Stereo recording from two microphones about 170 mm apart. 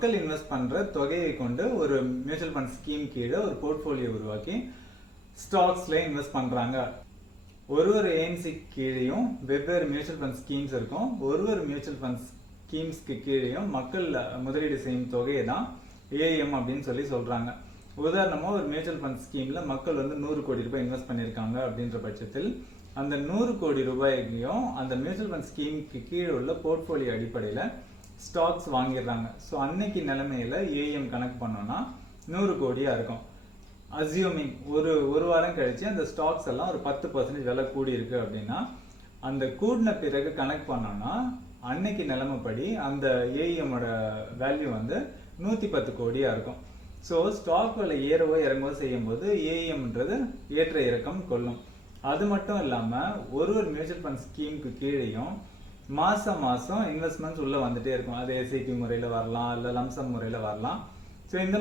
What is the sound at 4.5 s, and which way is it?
Speech, 20° right (ahead or behind).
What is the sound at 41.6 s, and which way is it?
Speech, 20° right (ahead or behind).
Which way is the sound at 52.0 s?
20° right (ahead or behind).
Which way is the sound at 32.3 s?
20° right (ahead or behind).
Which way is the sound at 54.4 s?
20° right (ahead or behind).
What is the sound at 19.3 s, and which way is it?
Speech, 20° right (ahead or behind).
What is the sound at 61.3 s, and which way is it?
Speech, 20° right (ahead or behind).